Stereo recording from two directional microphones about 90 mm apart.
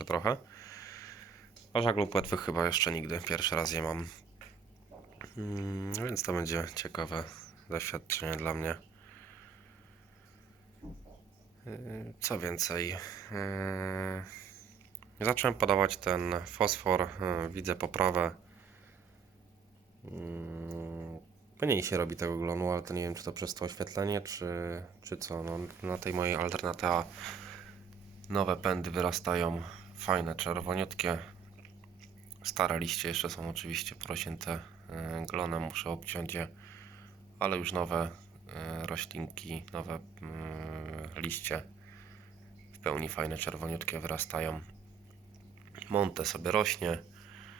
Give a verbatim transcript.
trochę. A żaglu płetwych chyba jeszcze nigdy, pierwszy raz je mam. Hmm, więc to będzie ciekawe doświadczenie dla mnie. Co więcej, yy, zacząłem podawać ten fosfor, yy, widzę poprawę. Yy, mniej się robi tego glonu, ale to nie wiem, czy to przez to oświetlenie, czy, czy co. No, na tej mojej Alternatea nowe pędy wyrastają, fajne, czerwoniutkie. Stare liście jeszcze są oczywiście prosięte yy, glonem, muszę obciąć je, ale już nowe roślinki, nowe yy, liście w pełni fajne, czerwoniutkie wyrastają. Monte sobie rośnie,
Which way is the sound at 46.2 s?
Centre (ahead or behind).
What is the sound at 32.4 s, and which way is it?
Speech, centre (ahead or behind).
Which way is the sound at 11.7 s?
20° left (ahead or behind).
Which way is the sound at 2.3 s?
45° left (ahead or behind).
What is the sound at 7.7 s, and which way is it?
Speech, 30° left (ahead or behind).